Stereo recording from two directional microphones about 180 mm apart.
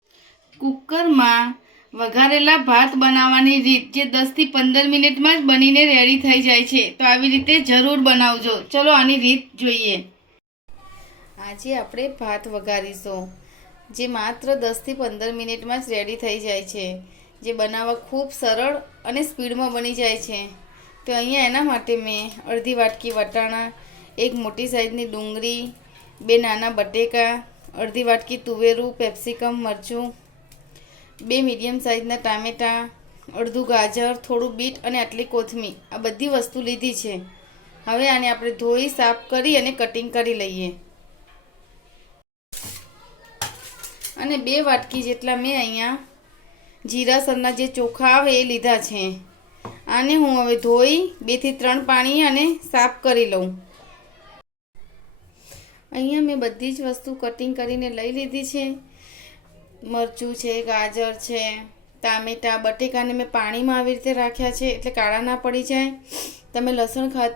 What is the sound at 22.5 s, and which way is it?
Speech, 50° left (ahead or behind).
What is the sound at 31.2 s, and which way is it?
Speech, 55° left (ahead or behind).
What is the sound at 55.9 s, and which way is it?
Speech, 45° left (ahead or behind).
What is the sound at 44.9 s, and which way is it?
Speech, 50° left (ahead or behind).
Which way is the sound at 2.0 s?
40° right (ahead or behind).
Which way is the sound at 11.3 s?
40° left (ahead or behind).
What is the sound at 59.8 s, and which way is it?
Speech, 55° left (ahead or behind).